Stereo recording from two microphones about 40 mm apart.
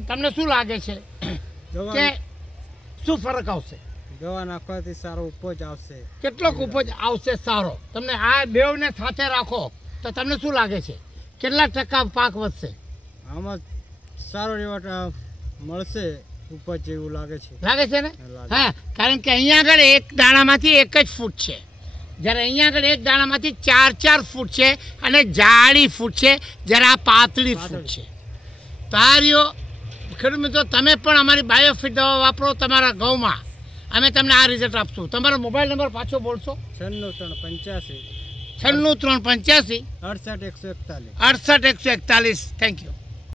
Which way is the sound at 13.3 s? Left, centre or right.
Left.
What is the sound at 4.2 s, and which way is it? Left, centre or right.
Speech, left.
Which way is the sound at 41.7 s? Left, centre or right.
Centre.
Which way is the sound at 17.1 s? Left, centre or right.
Left.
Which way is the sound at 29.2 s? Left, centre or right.
Left.